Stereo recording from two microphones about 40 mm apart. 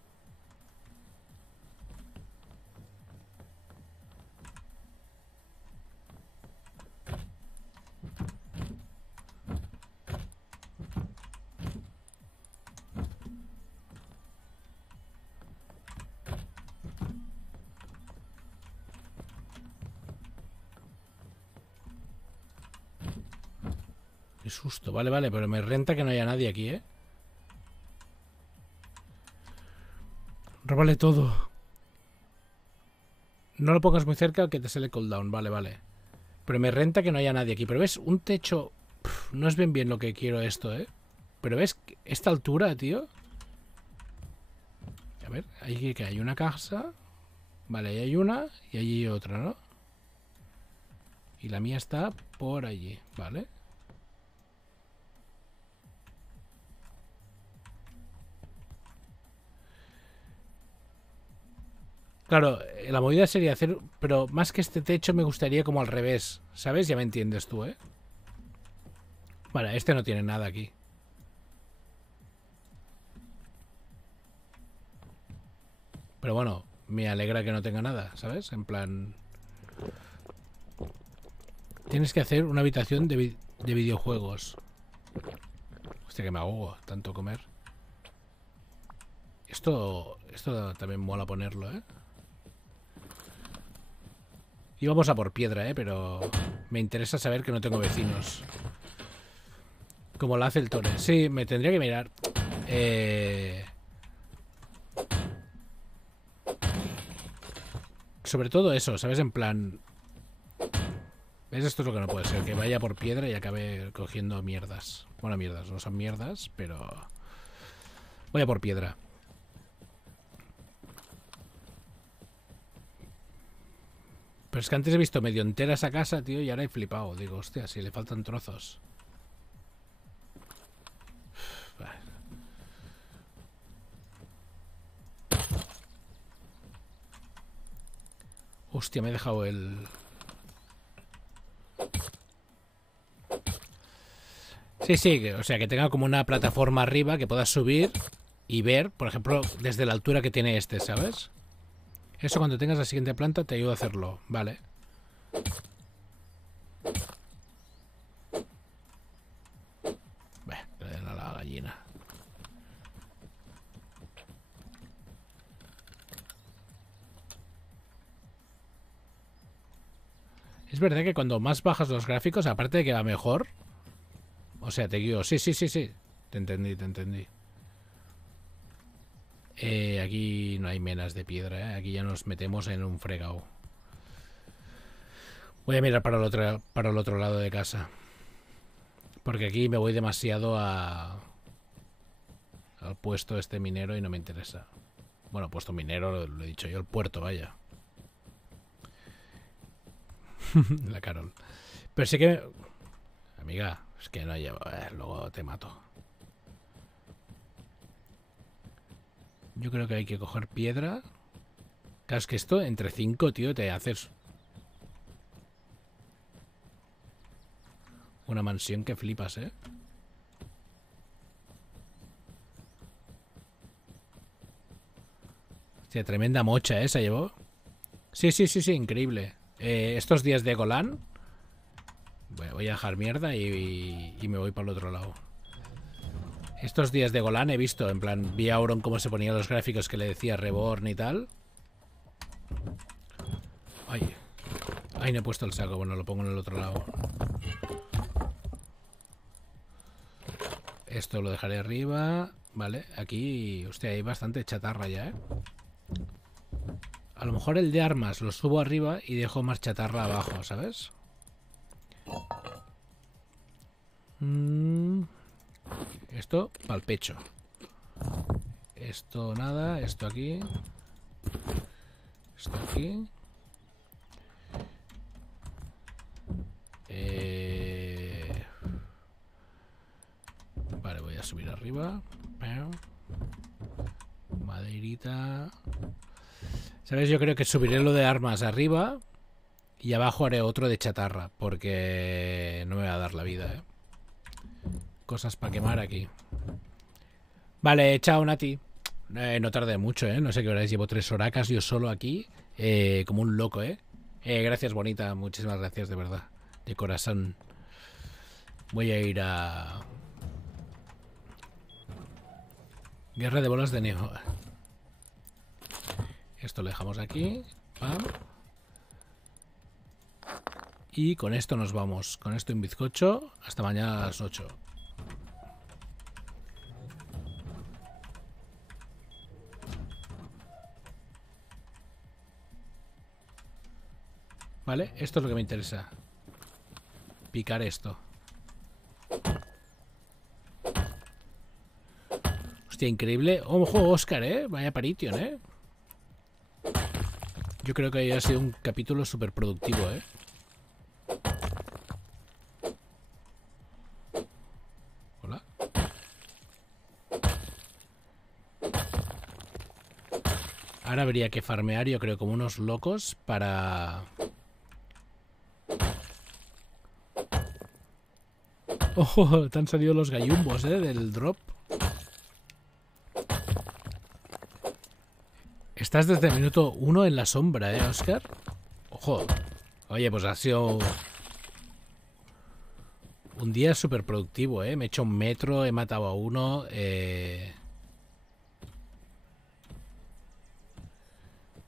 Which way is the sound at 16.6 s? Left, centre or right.
Centre.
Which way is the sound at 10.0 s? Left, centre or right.
Right.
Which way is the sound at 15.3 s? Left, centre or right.
Right.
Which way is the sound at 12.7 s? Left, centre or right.
Centre.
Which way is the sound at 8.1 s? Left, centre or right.
Right.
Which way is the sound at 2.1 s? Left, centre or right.
Right.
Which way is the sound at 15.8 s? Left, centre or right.
Centre.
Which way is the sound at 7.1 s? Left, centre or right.
Right.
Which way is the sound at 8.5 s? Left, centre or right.
Right.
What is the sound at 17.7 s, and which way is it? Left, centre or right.
Typing, centre.